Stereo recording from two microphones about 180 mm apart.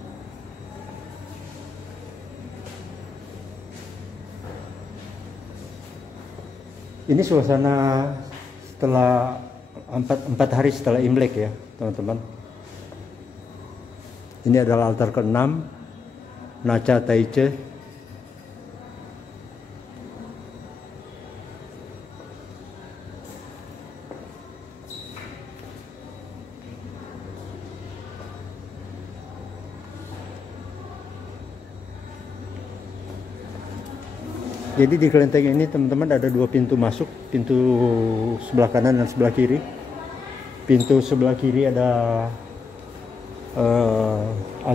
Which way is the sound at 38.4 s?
15° right (ahead or behind).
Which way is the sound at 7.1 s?
15° right (ahead or behind).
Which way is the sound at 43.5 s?
Centre (ahead or behind).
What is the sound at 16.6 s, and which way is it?
A man's voice, 5° left (ahead or behind).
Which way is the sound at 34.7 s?
10° left (ahead or behind).